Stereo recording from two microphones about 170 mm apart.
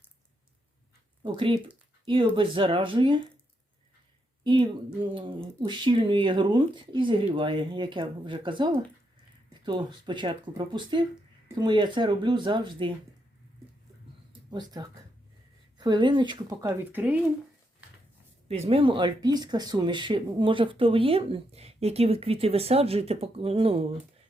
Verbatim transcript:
Окріп і обеззаражує, і ущільнює ґрунт, і зігріває, як я вже казала, хто спочатку пропустив, тому я це роблю завжди. Ось так. Хвилиночку, поки відкриємо, візьмемо альпійська суміш. Може, хто є, які ви квіти висаджуєте, ну,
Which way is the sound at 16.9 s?
10° right (ahead or behind).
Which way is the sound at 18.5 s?
35° right (ahead or behind).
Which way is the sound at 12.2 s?
30° right (ahead or behind).